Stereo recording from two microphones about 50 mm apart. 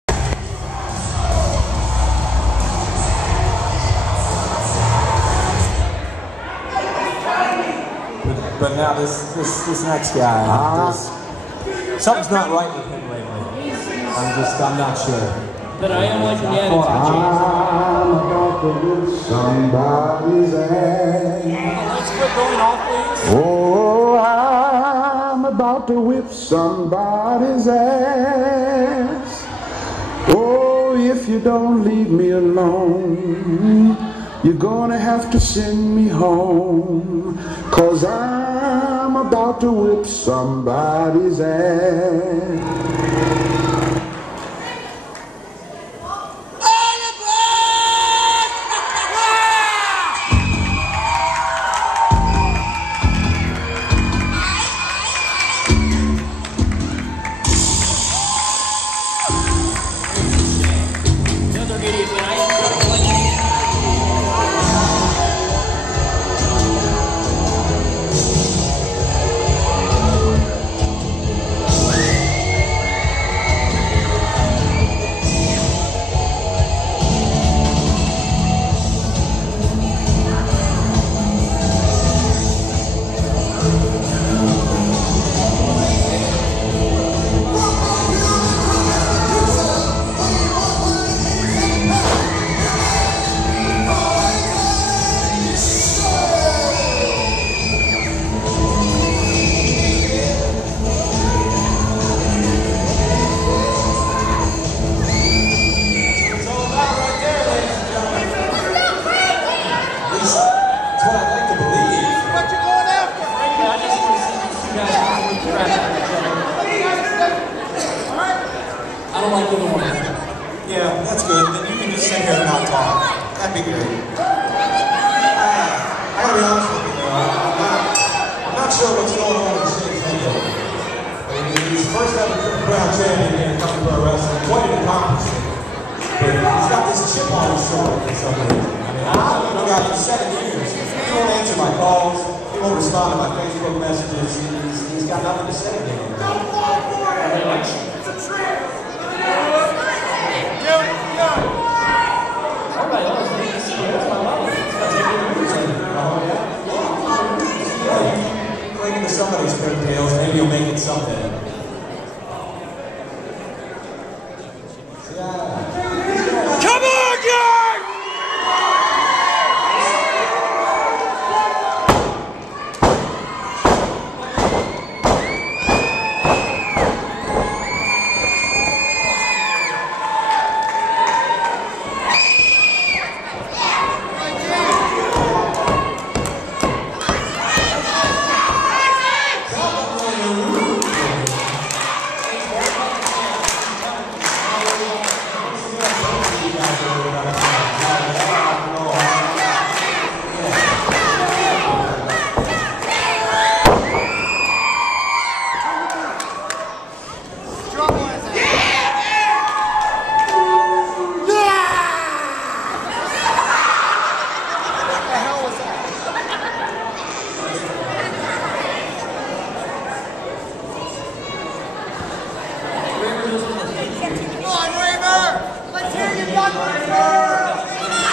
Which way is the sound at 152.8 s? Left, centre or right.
Left.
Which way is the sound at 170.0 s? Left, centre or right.
Centre.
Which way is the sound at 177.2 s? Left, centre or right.
Right.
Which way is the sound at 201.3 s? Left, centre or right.
Right.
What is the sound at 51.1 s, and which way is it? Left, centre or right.
Music, centre.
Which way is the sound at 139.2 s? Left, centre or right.
Left.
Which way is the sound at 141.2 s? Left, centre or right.
Left.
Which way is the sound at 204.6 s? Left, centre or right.
Right.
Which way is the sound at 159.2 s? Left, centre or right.
Left.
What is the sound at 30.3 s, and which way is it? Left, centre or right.
Music, right.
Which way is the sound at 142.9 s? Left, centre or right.
Left.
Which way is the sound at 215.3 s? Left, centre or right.
Centre.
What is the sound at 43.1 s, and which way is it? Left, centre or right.
Vehicle, right.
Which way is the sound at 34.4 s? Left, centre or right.
Right.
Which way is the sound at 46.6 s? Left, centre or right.
Right.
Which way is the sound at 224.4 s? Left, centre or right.
Right.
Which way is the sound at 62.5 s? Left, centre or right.
Right.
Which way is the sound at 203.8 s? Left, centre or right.
Right.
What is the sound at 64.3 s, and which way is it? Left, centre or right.
Music, centre.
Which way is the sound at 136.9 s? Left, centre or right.
Left.